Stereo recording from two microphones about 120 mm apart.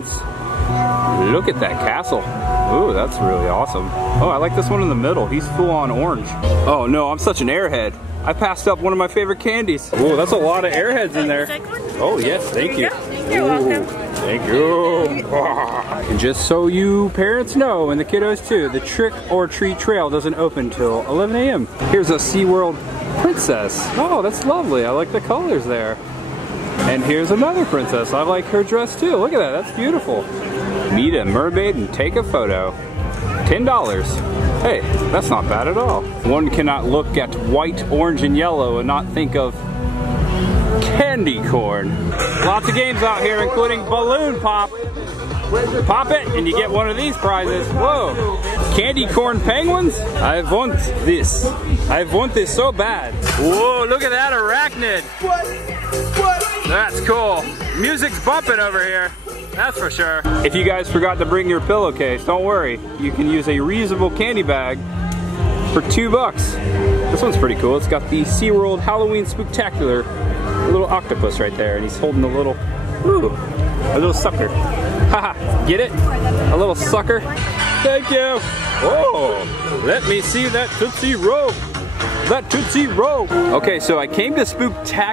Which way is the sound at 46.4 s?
10° right (ahead or behind).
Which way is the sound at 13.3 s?
5° right (ahead or behind).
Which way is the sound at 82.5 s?
35° right (ahead or behind).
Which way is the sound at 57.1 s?
25° right (ahead or behind).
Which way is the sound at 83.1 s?
15° right (ahead or behind).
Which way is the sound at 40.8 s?
10° right (ahead or behind).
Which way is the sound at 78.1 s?
15° right (ahead or behind).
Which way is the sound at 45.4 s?
35° right (ahead or behind).